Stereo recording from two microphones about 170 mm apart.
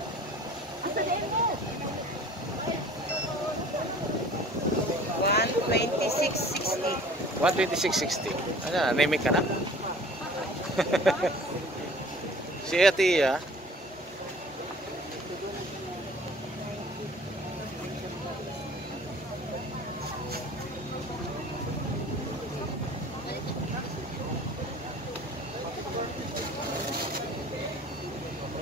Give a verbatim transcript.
one twenty-six sixty. one twenty-six sixty. Ano, anemic ka na? Si Ate, ah.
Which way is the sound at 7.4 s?
5° right (ahead or behind).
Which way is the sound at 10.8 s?
Centre (ahead or behind).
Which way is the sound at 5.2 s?
75° left (ahead or behind).